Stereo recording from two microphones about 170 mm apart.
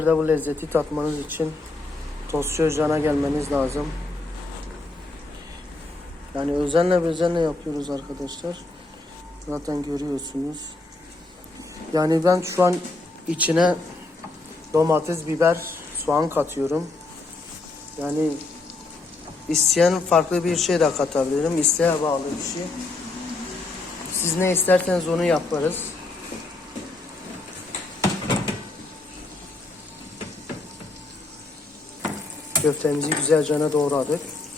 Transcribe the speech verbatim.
Bu lezzeti tatmanız için Tostçu Özcan'a gelmeniz lazım. Yani özenle özenle yapıyoruz arkadaşlar. Zaten görüyorsunuz. Yani ben şu an içine domates, biber, soğan katıyorum. Yani isteyen farklı bir şey de katabilirim. İsteğe bağlı bir şey. Siz ne isterseniz onu yaparız. Köftemizi güzelce doğradık.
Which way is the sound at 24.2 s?
15° left (ahead or behind).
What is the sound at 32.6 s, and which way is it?
Speech, 5° left (ahead or behind).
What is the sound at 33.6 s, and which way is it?
Speech, 20° left (ahead or behind).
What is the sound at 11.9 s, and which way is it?
Speech, 20° right (ahead or behind).